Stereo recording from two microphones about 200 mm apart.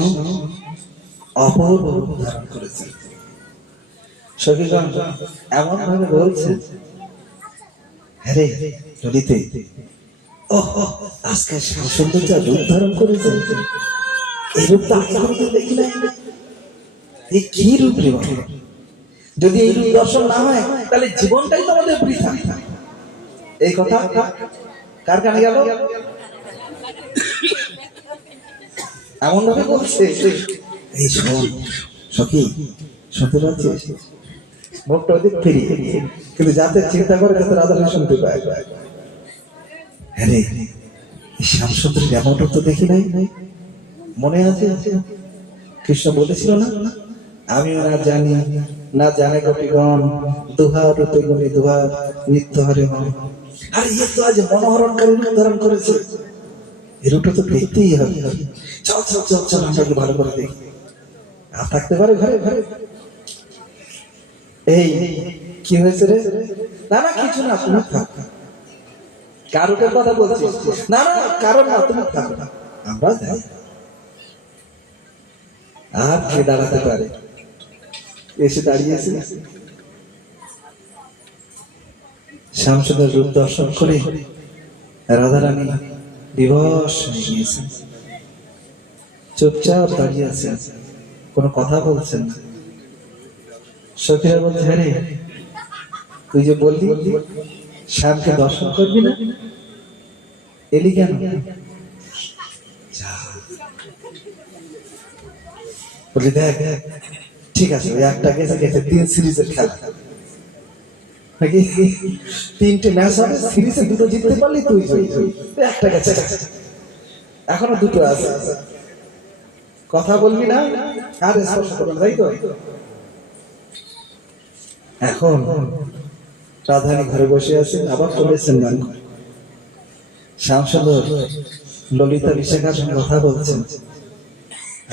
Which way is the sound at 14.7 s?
50° right (ahead or behind).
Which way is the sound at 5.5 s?
45° right (ahead or behind).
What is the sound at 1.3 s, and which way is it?
A man's voice, 50° right (ahead or behind).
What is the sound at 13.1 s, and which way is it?
Music, 10° right (ahead or behind).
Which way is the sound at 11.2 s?
50° right (ahead or behind).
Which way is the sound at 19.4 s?
45° right (ahead or behind).